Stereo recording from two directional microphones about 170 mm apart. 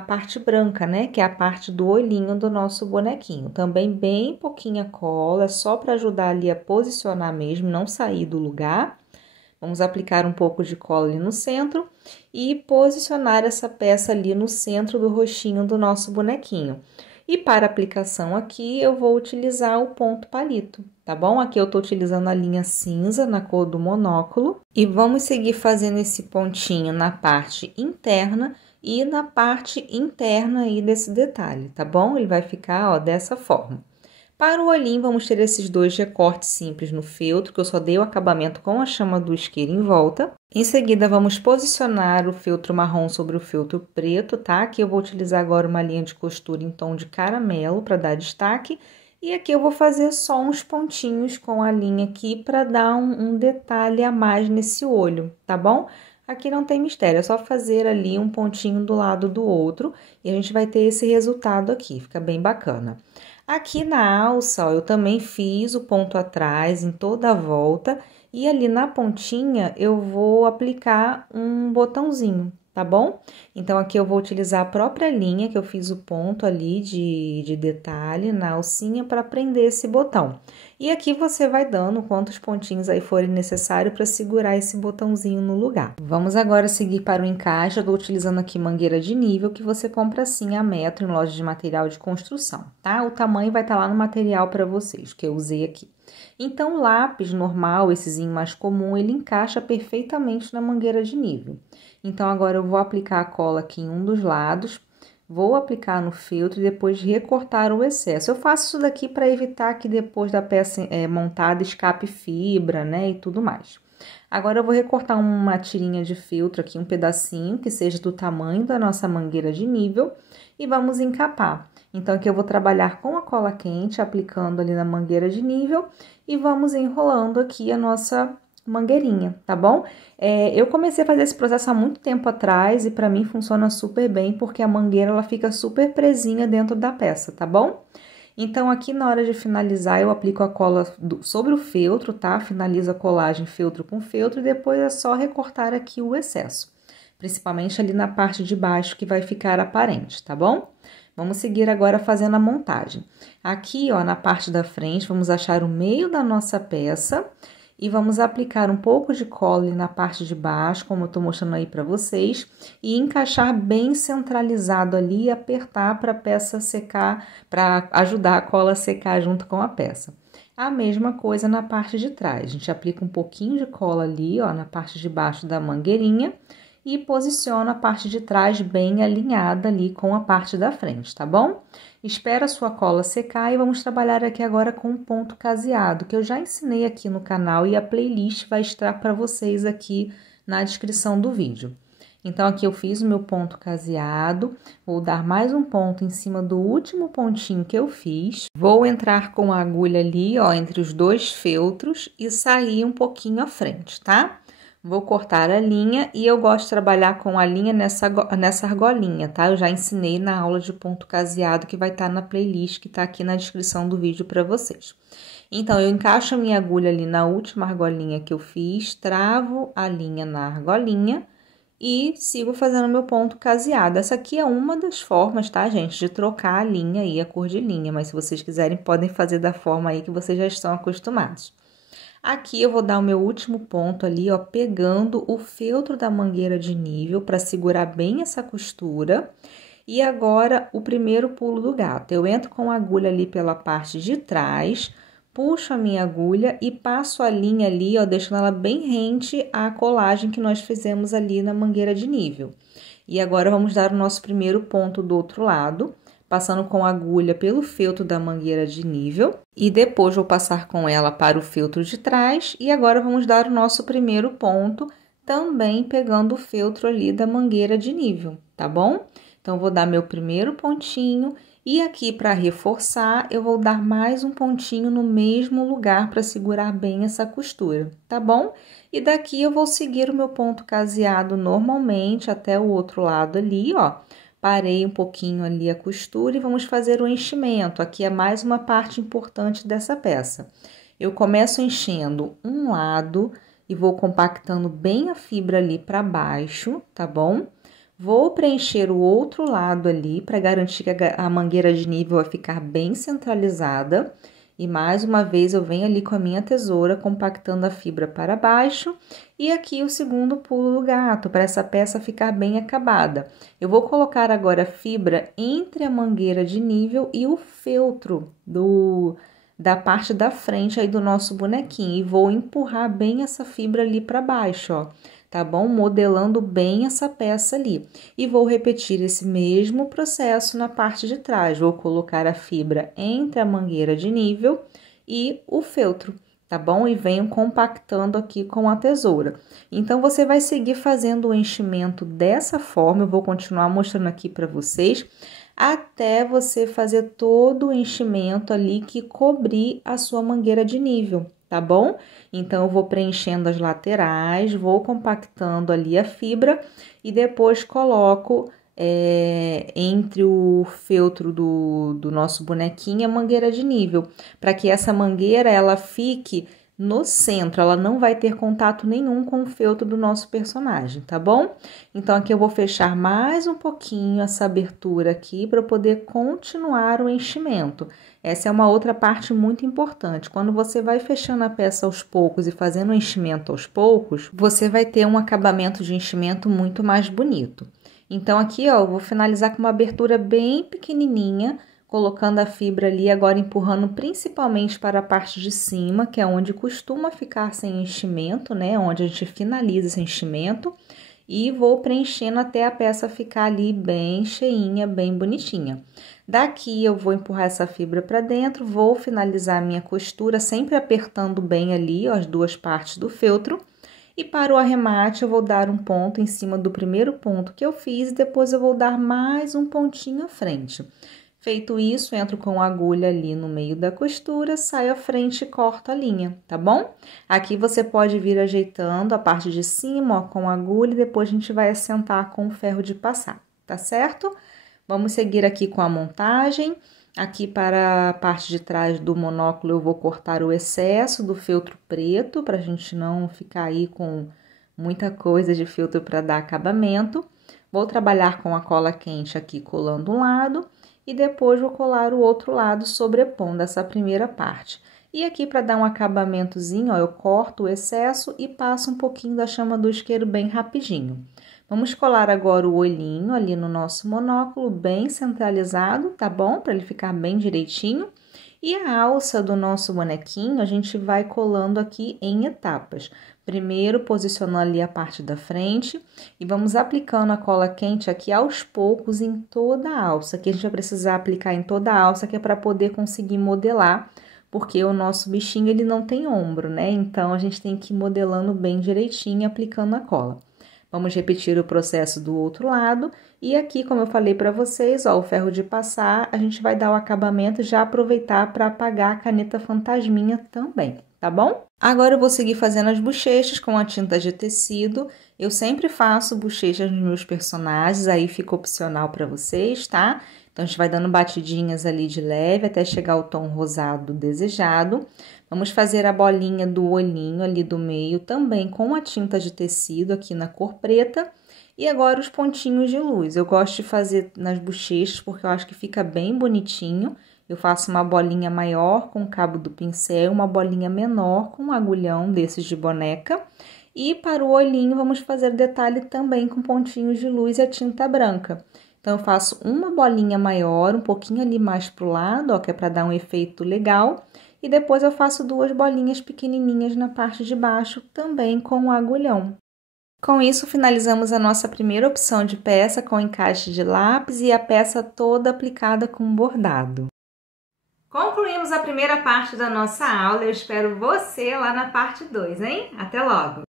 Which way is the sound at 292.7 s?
40° right (ahead or behind).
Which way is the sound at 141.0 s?
30° right (ahead or behind).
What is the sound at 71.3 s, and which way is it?
Speech, 20° right (ahead or behind).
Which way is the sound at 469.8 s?
35° right (ahead or behind).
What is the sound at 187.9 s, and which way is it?
Speech, 30° right (ahead or behind).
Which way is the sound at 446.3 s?
40° right (ahead or behind).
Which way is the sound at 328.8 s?
35° right (ahead or behind).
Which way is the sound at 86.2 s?
30° right (ahead or behind).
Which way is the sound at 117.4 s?
25° right (ahead or behind).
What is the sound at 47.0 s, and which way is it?
A woman's voice, 40° right (ahead or behind).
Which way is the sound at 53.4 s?
40° right (ahead or behind).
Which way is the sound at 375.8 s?
40° right (ahead or behind).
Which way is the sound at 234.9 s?
35° right (ahead or behind).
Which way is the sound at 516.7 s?
40° right (ahead or behind).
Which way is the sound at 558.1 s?
Centre (ahead or behind).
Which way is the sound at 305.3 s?
35° right (ahead or behind).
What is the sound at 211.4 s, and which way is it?
Speech, 35° right (ahead or behind).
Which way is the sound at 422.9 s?
40° right (ahead or behind).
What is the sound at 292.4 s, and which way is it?
Speech, 25° right (ahead or behind).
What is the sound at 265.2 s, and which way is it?
Speech, 40° right (ahead or behind).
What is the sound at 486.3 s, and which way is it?
Speech, 20° right (ahead or behind).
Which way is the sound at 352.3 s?
35° right (ahead or behind).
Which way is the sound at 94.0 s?
30° right (ahead or behind).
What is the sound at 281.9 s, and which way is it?
Speech, 40° right (ahead or behind).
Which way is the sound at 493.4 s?
35° right (ahead or behind).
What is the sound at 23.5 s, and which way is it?
Speech, 30° right (ahead or behind).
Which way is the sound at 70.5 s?
35° right (ahead or behind).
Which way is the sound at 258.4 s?
40° right (ahead or behind).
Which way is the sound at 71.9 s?
35° right (ahead or behind).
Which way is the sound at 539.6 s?
25° right (ahead or behind).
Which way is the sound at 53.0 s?
25° right (ahead or behind).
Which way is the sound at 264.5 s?
25° right (ahead or behind).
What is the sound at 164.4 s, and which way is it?
Speech, 25° right (ahead or behind).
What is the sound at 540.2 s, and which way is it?
Speech, 35° right (ahead or behind).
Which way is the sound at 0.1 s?
40° right (ahead or behind).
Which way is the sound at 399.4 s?
40° right (ahead or behind).